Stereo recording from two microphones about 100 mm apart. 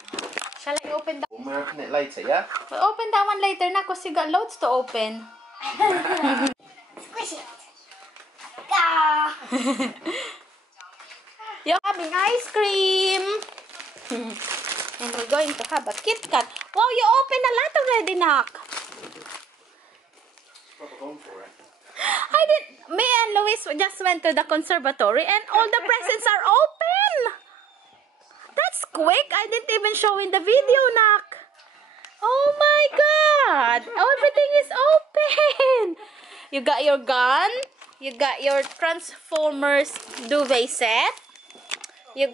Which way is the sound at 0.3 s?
5° right (ahead or behind).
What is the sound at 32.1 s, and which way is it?
A child's voice, 5° right (ahead or behind).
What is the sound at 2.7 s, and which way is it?
A woman's voice, centre (ahead or behind).